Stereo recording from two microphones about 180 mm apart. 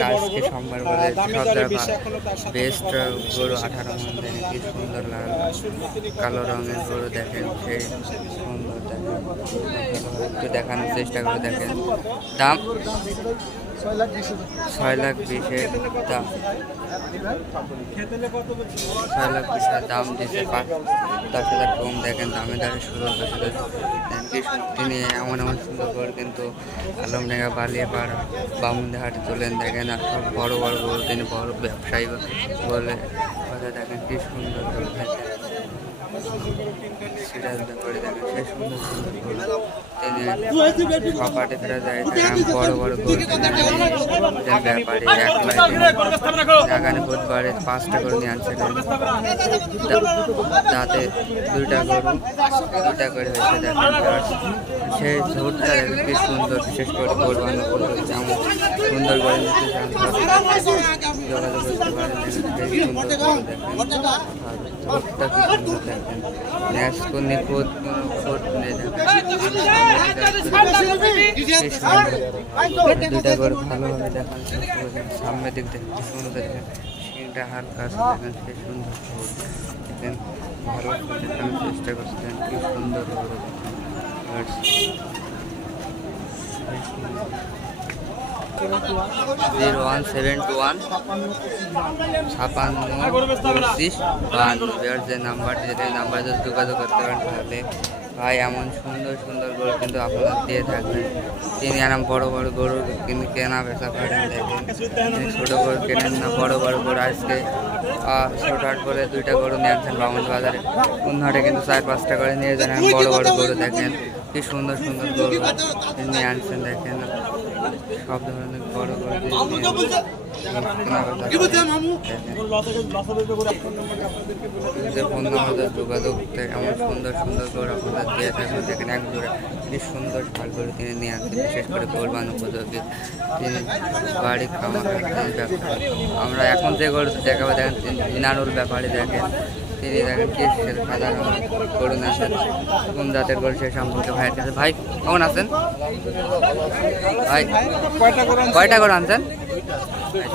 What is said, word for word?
আজকে সোমবার বলে সব জায়গা বেস্ট গরু আঠারো মন দেন কি সুন্দর লাল কালো রঙের গরু দেখেন সেই সুন্দর দেখেন একটু দেখানোর চেষ্টা করে দেখেন দাম ছয় লাখ বিশের দাম ছয় লাখ বিশের দাম দিচ্ছে পাঁচ দশ হাজার কম দেখেন দামে দাঁড়ে ষোলো দশ হাজার তিনি এমন এমন সুন্দর গরু কিন্তু আলমডাঙ্গা বালিয়াপাড়া বামুনহাটে তোলেন দেখেন আর সব বড়ো বড়ো গরু তিনি বড় ব্যবসায়ী বলে কথা দেখেন কি সুন্দর গরু দেখেন সিরাজদা করে দেখেন সেই সুন্দর সুন্দর গরু তিনি সপাটে ফেরা যায় বড় বড় গরু ব্যাপারে এখানে বুধবারে পাঁচটা গরু নিয়ে আনছে তাতে দুইটা গরু দুইটা করে হয়েছে দেখেন সেই ঝোটটা দেখেন কি সুন্দর বিশেষ করে গরু বান্ধব যেমন সুন্দর করে নিতে চান যোগাযোগ করতে পারেন সেই সুন্দর দেখেন ঝোটটা কি সুন্দর দেখেন ন্যাসকো নিখুঁত ছোট নেই দুইটা গরু ভালোভাবে দেখান সামনের দিক দেখেন কি সুন্দর দেখেন শিংটা হালকা দেখেন সেই সুন্দর ছোট দেখেন ভালো দেখানোর চেষ্টা করছেন কি সুন্দর গরু zero one seven two one ছাপান্ন পঁচিশ বান্ন যে নাম্বারটি যেটা নাম্বার যদি যোগাযোগ করতে পারেন তাহলে ভাই এমন সুন্দর সুন্দর গরু কিন্তু আপনারা দিয়ে থাকবেন তিনি এরকম বড় বড় গরু কিন্তু কেনা বেচা করেন দেখেন তিনি ছোটো গরু কেনেন না বড় বড় গরু আজকে ছোট হাট করে দুইটা গরু নিয়ে আসছেন বামুন বাজারে অন্যহাটে কিন্তু চার পাঁচটা করে নিয়ে যান বড় বড় গরু দেখেন কি সুন্দর সুন্দর গরু নিয়ে আনছেন দেখেন সব ধরনের বড় গরু ফোন নাম্বার যোগাযোগ এমন সুন্দর সুন্দর গরু আপনাদের দিয়ে থাকবেন দেখেন এক জোড়া কি সুন্দর ষাট গরু তিনি নিয়ে আসছেন বিশেষ করে কোরবান উপযোগী তিনি বাড়ি খামার আমরা এখন যে গরু দেখাবো দেখেন ইনানুর ব্যাপারে দেখেন তিনি দেখেন কি সাধারণ গরু আছেন কোন জাতের গরু সেই সম্পর্কে ভাইয়ের কাছে ভাই কেমন আছেন ভাই কয়টা গরু আনছেন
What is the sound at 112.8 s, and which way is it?
Speech, 65° left (ahead or behind).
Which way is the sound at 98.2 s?
Centre (ahead or behind).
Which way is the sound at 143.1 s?
5° left (ahead or behind).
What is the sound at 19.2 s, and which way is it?
Speech, centre (ahead or behind).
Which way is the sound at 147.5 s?
60° left (ahead or behind).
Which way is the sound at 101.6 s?
Centre (ahead or behind).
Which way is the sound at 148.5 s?
Centre (ahead or behind).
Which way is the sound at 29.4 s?
Centre (ahead or behind).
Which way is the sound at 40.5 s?
90° left.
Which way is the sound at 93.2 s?
40° left (ahead or behind).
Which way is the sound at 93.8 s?
Centre (ahead or behind).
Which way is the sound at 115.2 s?
85° left.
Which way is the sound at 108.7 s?
Centre (ahead or behind).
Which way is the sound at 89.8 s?
Centre (ahead or behind).